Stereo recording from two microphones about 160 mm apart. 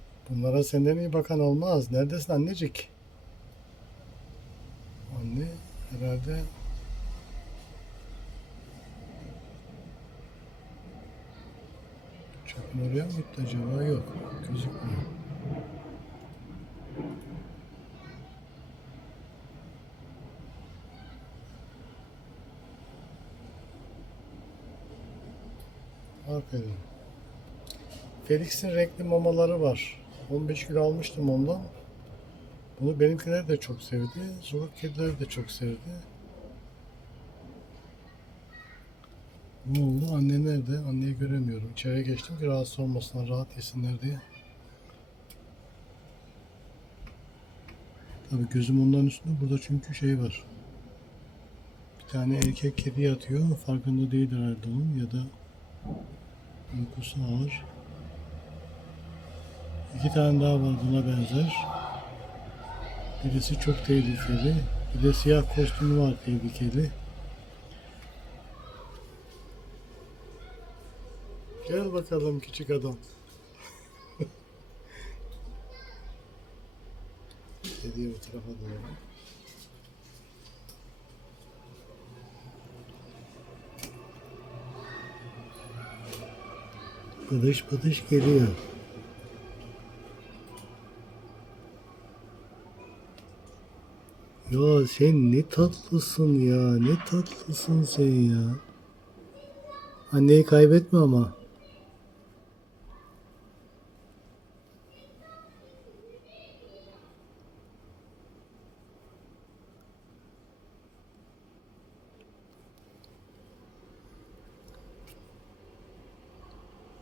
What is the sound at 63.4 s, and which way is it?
Speech, 10° left (ahead or behind).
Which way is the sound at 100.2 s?
25° left (ahead or behind).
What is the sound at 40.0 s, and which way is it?
A man's voice, 10° left (ahead or behind).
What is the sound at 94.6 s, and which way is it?
Speech, 30° left (ahead or behind).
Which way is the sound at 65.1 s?
5° left (ahead or behind).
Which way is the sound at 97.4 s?
35° left (ahead or behind).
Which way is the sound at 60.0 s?
5° left (ahead or behind).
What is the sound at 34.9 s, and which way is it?
Speech, 5° left (ahead or behind).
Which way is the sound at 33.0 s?
5° left (ahead or behind).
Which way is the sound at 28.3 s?
5° left (ahead or behind).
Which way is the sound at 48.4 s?
5° left (ahead or behind).